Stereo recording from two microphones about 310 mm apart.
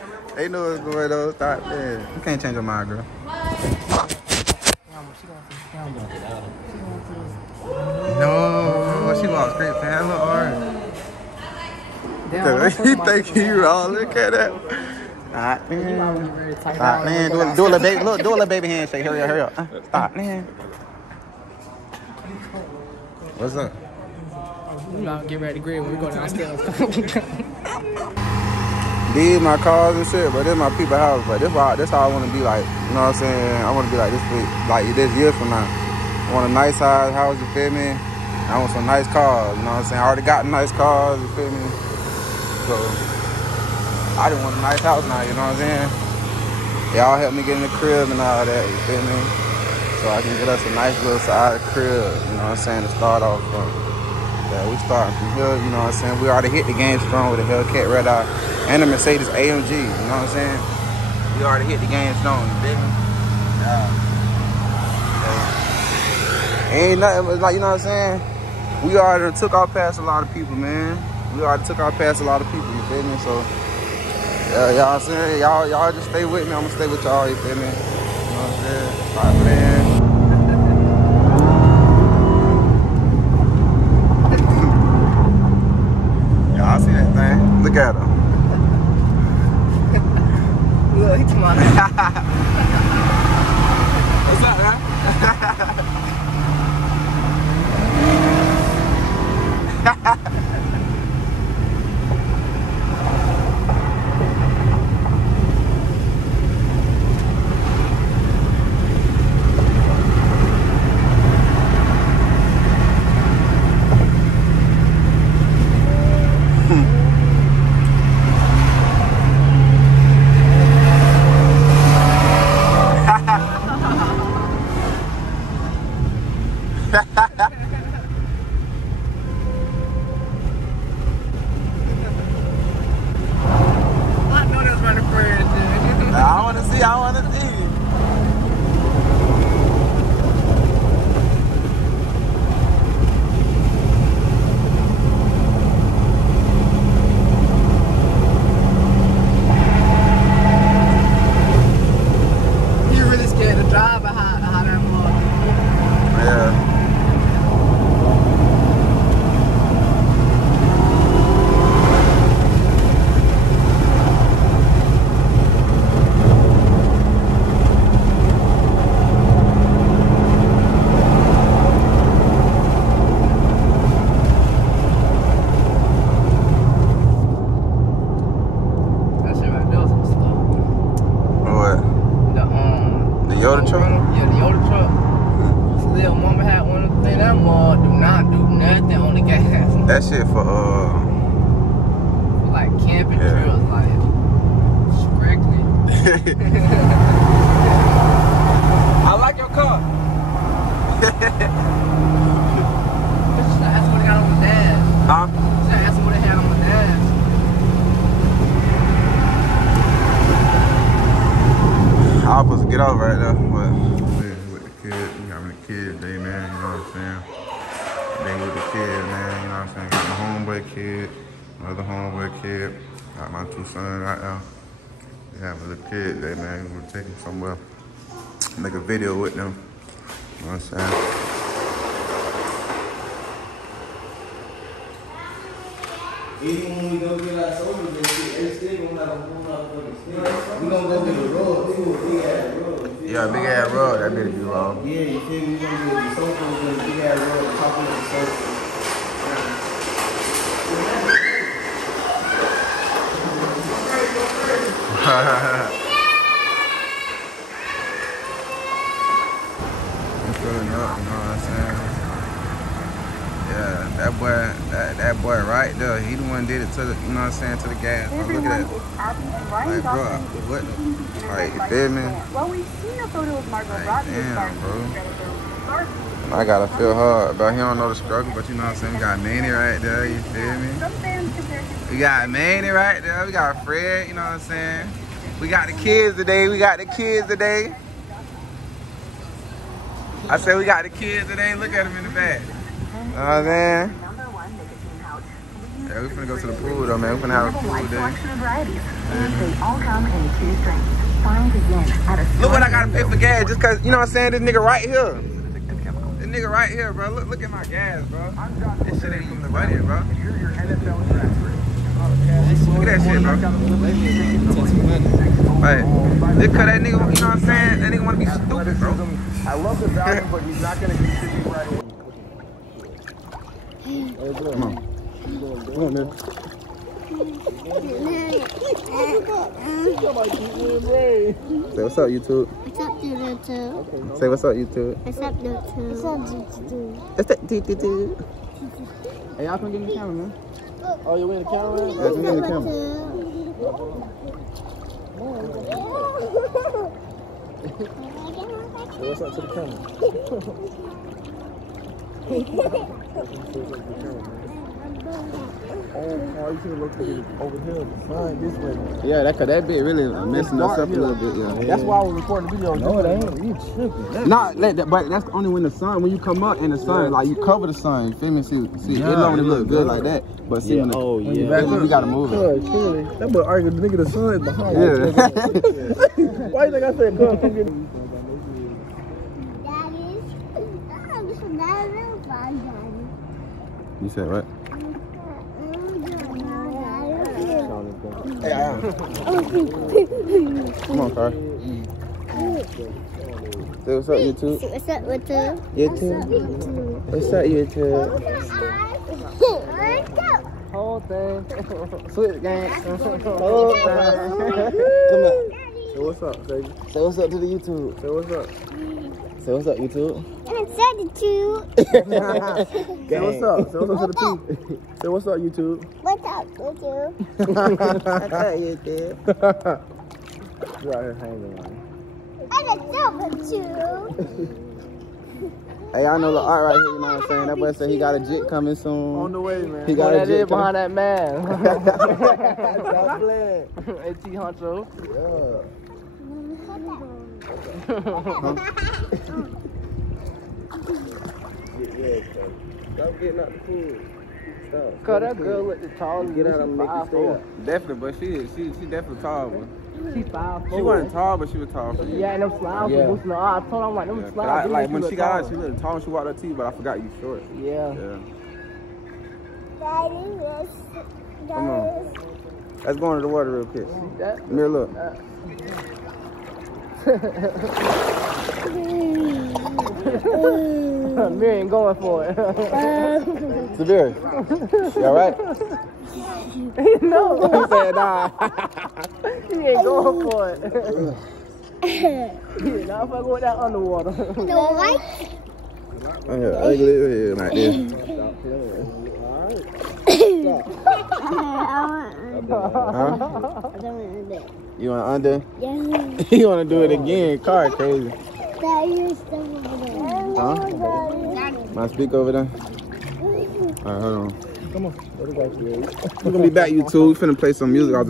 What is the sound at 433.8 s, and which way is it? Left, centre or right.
Speech, centre.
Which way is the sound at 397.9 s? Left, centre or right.
Left.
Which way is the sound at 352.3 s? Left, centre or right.
Left.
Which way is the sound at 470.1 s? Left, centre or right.
Centre.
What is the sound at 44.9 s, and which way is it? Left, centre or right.
Speech, centre.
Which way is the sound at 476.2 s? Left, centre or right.
Centre.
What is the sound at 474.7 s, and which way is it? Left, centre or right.
Speech, centre.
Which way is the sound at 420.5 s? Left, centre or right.
Centre.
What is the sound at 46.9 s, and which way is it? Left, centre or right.
Speech, centre.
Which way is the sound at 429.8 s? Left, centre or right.
Centre.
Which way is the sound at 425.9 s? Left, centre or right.
Centre.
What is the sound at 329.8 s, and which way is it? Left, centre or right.
Speech, centre.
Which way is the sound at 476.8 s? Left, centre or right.
Centre.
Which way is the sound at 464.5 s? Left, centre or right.
Centre.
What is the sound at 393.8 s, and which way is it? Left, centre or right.
Speech, centre.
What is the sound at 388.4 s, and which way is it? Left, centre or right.
Speech, centre.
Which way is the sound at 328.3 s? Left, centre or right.
Centre.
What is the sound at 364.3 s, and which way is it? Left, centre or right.
Speech, centre.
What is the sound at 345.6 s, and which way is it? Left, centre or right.
Speech, centre.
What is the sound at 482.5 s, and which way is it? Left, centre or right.
Speech, left.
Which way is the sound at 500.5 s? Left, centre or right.
Left.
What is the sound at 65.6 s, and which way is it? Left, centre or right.
Vehicle, right.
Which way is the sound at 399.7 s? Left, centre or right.
Left.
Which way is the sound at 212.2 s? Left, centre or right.
Centre.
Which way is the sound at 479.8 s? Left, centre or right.
Centre.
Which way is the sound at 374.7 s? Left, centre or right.
Centre.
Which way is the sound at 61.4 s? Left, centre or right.
Centre.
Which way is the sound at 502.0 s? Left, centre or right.
Centre.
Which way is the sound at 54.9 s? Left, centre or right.
Centre.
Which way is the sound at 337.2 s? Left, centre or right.
Centre.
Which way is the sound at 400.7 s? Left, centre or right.
Centre.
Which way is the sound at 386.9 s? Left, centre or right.
Left.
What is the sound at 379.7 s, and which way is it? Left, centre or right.
Children playing, left.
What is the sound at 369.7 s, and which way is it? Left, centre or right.
Speech, centre.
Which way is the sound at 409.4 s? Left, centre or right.
Centre.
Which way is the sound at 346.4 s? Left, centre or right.
Centre.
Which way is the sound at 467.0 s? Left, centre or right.
Centre.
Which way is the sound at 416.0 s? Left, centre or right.
Centre.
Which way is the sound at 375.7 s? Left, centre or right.
Centre.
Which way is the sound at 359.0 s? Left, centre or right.
Centre.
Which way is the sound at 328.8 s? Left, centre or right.
Left.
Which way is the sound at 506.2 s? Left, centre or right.
Centre.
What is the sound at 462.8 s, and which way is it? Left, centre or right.
Speech, centre.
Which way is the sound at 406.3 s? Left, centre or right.
Centre.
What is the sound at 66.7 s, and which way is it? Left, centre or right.
Speech, centre.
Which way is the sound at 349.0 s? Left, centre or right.
Centre.